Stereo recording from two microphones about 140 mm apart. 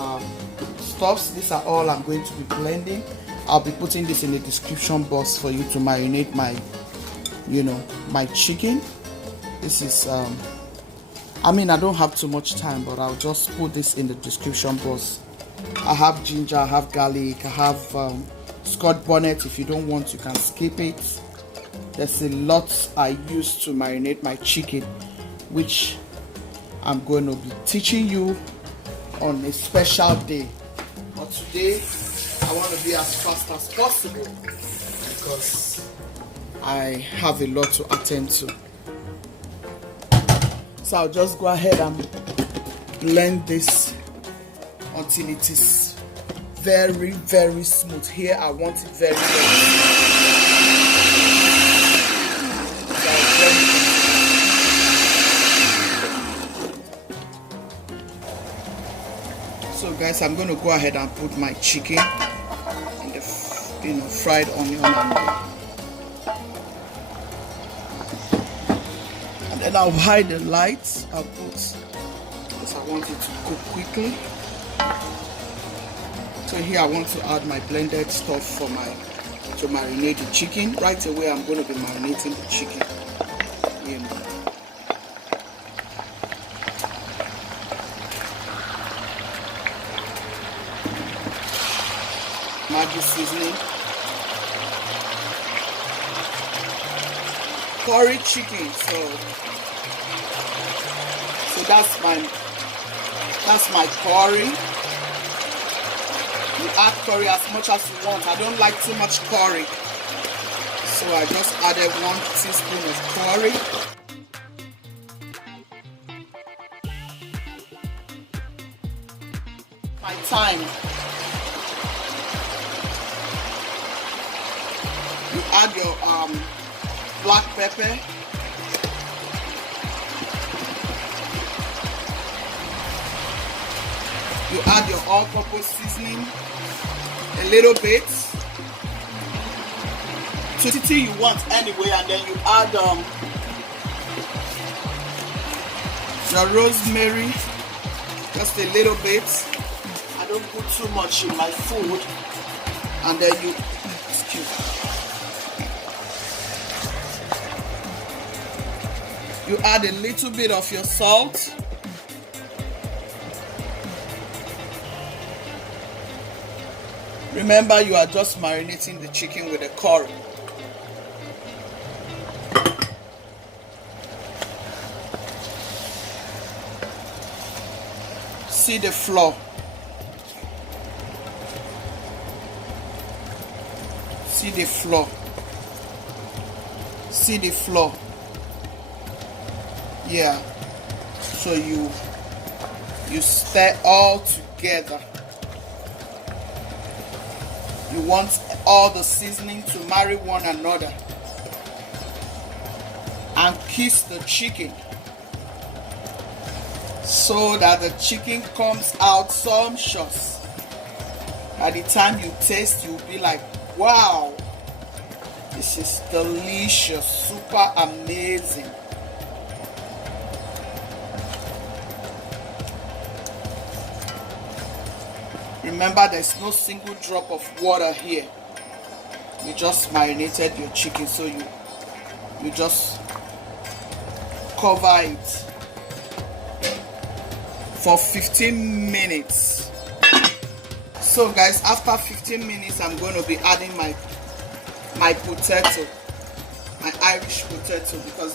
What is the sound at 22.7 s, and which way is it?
Music, 55° left (ahead or behind).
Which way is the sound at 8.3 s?
45° left (ahead or behind).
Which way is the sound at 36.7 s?
90° left.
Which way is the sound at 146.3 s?
90° right.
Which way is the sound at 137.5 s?
90° right.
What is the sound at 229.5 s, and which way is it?
Speech, 60° right (ahead or behind).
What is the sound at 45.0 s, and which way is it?
Music, 70° left (ahead or behind).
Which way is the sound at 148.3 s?
90° right.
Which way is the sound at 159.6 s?
90° right.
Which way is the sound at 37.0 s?
70° left (ahead or behind).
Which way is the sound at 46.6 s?
90° left.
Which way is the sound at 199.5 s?
65° right (ahead or behind).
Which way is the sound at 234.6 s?
65° right (ahead or behind).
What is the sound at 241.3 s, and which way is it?
Speech, 90° right.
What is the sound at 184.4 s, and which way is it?
Speech, 70° right (ahead or behind).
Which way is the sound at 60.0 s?
90° right.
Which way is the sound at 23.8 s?
60° left (ahead or behind).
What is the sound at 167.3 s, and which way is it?
Speech, 75° right (ahead or behind).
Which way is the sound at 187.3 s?
70° right (ahead or behind).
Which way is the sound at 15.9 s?
60° left (ahead or behind).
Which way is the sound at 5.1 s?
45° left (ahead or behind).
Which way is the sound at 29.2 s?
80° left.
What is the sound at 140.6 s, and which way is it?
Speech, 90° right.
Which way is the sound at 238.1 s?
90° right.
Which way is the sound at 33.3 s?
90° left.